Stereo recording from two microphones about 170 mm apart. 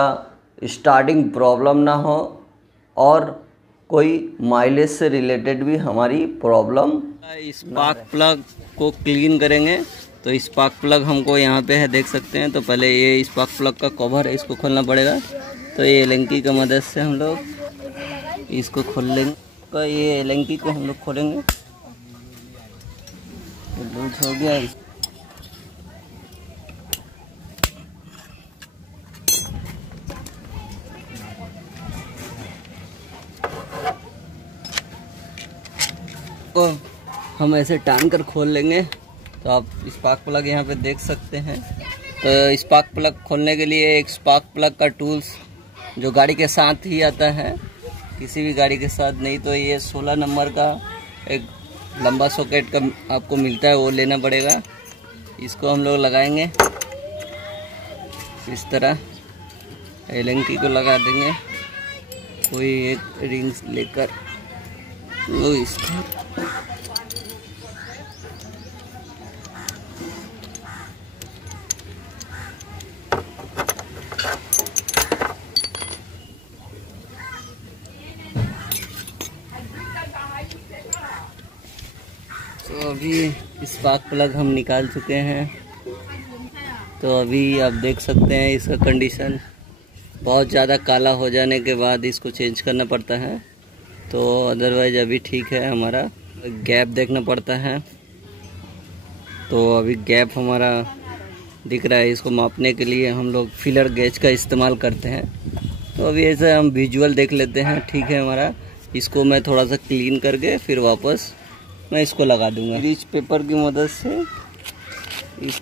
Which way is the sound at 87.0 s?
50° right (ahead or behind).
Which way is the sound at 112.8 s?
35° right (ahead or behind).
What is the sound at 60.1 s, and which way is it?
Speech, 75° right (ahead or behind).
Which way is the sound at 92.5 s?
60° right (ahead or behind).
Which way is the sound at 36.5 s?
70° right (ahead or behind).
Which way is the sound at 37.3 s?
90° right.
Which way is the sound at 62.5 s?
80° right.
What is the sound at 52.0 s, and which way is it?
Speech, 65° right (ahead or behind).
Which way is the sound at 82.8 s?
70° right (ahead or behind).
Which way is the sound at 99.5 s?
60° right (ahead or behind).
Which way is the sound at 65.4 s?
80° right.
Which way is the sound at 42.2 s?
65° right (ahead or behind).